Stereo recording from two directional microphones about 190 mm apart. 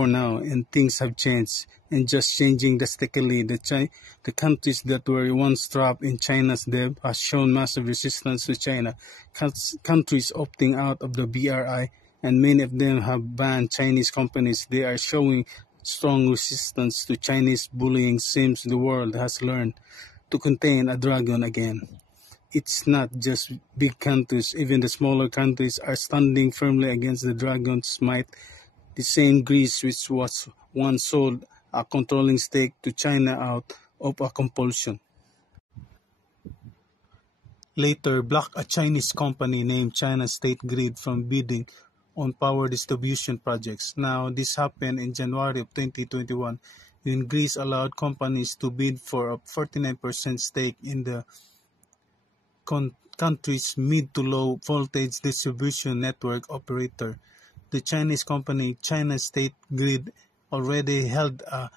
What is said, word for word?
now, and things have changed, and just changing drastically. The, Chi the countries that were once trapped in China's debt has shown massive resistance to China. Countries opting out of the B R I, and many of them have banned Chinese companies. They are showing strong resistance to Chinese bullying. Seems the world has learned to contain a dragon again. It's not just big countries, even the smaller countries are standing firmly against the dragon's might. The same Greece, which was once sold a controlling stake to China out of a compulsion, later blocked a Chinese company named China State Grid from bidding on power distribution projects. Now, this happened in January of twenty twenty-one, when Greece allowed companies to bid for a forty-nine percent stake in the con country's mid to low voltage distribution network operator. The Chinese company China State Grid already held a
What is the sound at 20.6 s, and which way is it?
Speech, 15° left (ahead or behind).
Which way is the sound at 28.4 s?
20° left (ahead or behind).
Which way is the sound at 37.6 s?
20° left (ahead or behind).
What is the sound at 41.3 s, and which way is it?
Speech, 15° left (ahead or behind).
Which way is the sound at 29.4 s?
20° left (ahead or behind).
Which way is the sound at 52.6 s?
20° left (ahead or behind).